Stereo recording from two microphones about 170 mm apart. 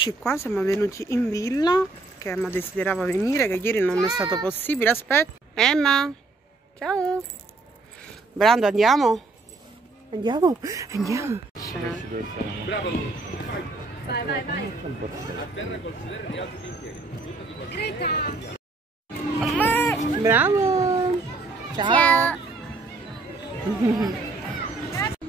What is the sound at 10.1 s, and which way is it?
Speech, 25° right (ahead or behind).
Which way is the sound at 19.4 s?
10° left (ahead or behind).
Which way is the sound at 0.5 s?
15° left (ahead or behind).